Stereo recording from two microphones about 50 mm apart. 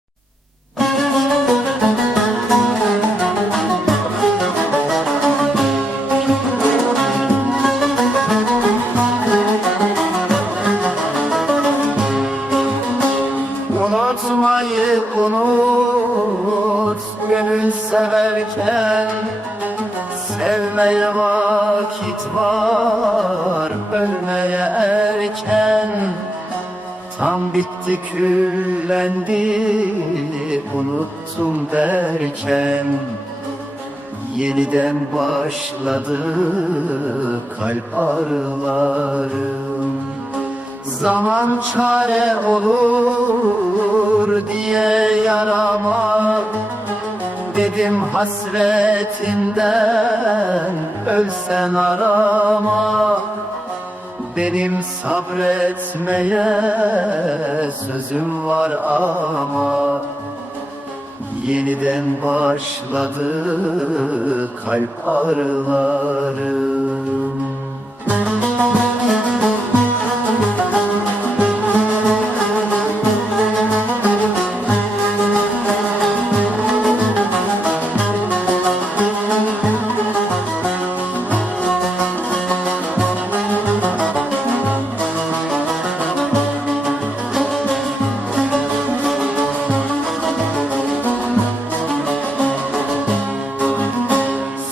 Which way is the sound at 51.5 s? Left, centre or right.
Centre.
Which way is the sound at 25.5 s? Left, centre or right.
Centre.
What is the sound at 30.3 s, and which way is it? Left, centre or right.
Music, centre.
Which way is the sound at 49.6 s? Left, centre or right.
Centre.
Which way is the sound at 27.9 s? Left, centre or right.
Right.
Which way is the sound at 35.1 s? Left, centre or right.
Centre.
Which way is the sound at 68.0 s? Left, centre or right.
Right.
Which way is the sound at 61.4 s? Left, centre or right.
Right.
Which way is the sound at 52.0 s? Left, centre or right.
Right.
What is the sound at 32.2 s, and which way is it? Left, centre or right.
Chant, centre.